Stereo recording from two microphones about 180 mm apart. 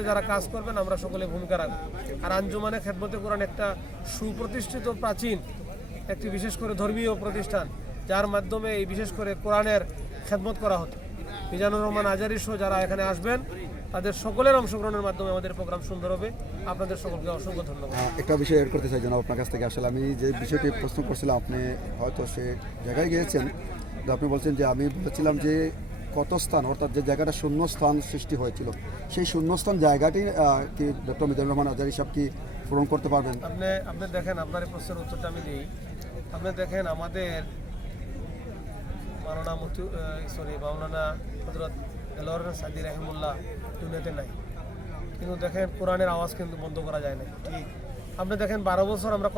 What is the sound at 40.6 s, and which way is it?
Speech, 5° left (ahead or behind).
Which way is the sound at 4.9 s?
5° left (ahead or behind).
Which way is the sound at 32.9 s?
45° right (ahead or behind).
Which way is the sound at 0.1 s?
5° left (ahead or behind).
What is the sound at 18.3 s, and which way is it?
A man's voice, 60° right (ahead or behind).